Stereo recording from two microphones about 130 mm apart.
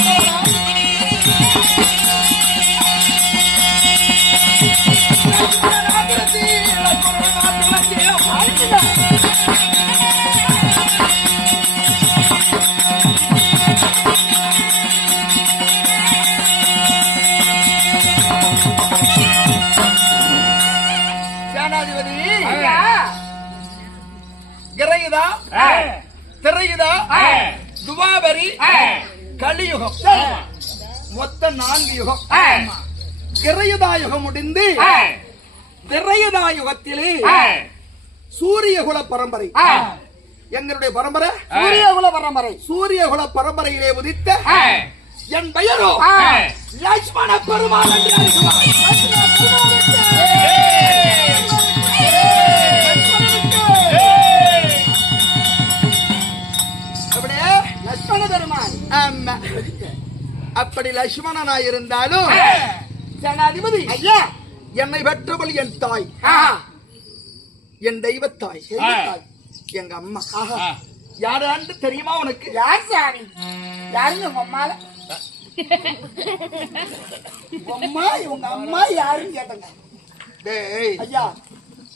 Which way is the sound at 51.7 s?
15° left (ahead or behind).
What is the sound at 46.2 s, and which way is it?
A man's voice, centre (ahead or behind).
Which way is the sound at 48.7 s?
20° left (ahead or behind).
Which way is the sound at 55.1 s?
10° left (ahead or behind).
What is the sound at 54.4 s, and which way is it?
Music, 5° right (ahead or behind).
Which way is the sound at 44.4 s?
5° left (ahead or behind).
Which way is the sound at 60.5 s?
Centre (ahead or behind).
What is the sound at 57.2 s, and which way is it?
Music, 20° left (ahead or behind).